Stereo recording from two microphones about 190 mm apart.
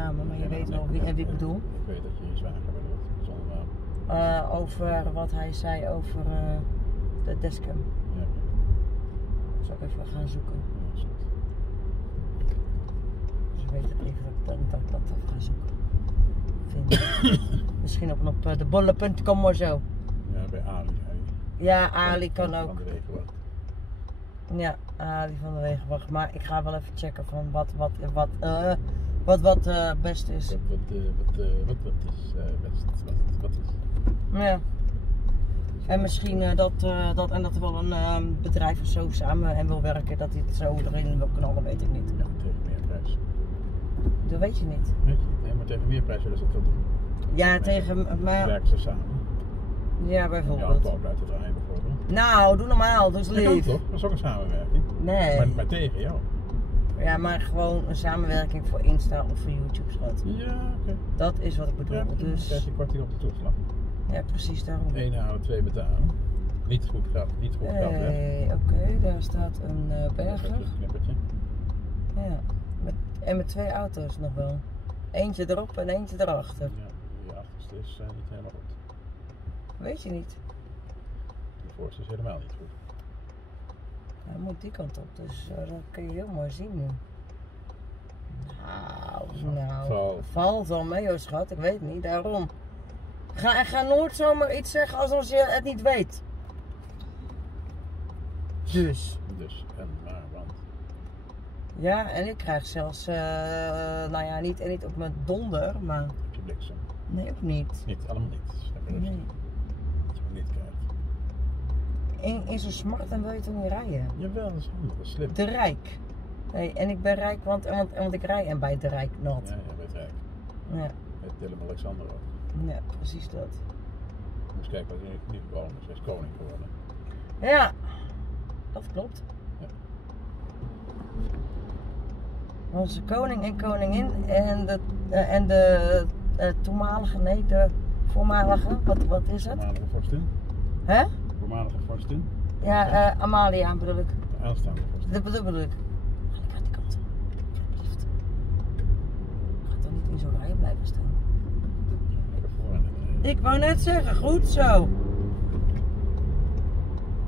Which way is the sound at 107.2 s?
20° left (ahead or behind).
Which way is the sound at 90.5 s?
15° left (ahead or behind).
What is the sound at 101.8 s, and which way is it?
Speech, 20° left (ahead or behind).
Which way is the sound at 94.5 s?
15° left (ahead or behind).